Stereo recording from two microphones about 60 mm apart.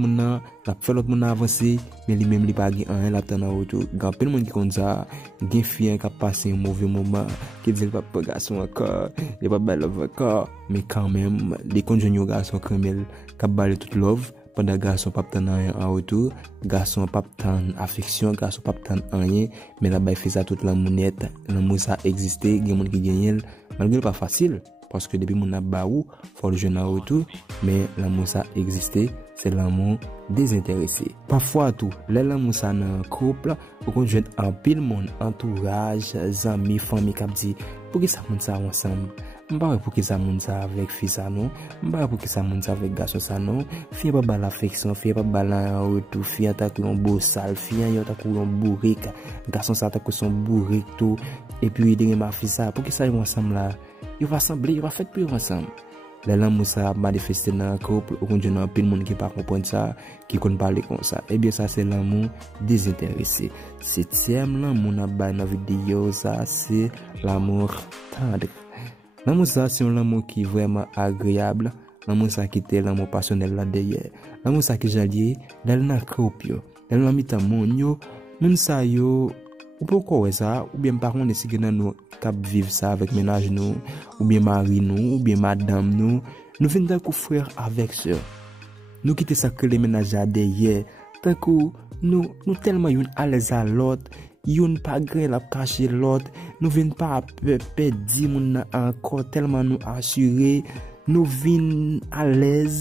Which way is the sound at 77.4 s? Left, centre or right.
Centre.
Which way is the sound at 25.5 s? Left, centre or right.
Right.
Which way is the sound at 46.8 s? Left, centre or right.
Centre.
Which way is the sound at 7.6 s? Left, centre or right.
Centre.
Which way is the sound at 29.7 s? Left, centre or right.
Centre.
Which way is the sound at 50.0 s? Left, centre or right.
Centre.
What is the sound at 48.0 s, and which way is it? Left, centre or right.
Speech, centre.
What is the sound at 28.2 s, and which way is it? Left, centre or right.
Speech, right.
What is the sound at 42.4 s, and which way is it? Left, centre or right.
Speech, right.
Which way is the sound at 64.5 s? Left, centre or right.
Right.